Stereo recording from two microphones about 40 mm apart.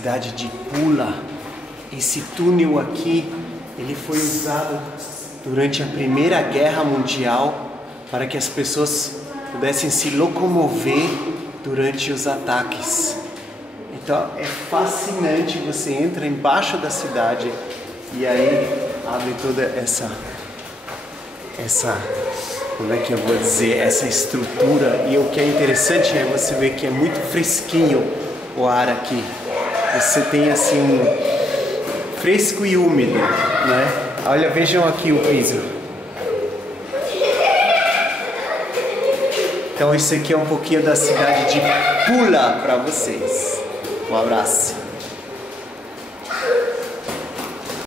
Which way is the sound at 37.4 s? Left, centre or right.
Right.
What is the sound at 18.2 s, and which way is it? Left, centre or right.
A man's voice, right.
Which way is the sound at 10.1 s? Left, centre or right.
Right.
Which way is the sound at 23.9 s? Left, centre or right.
Centre.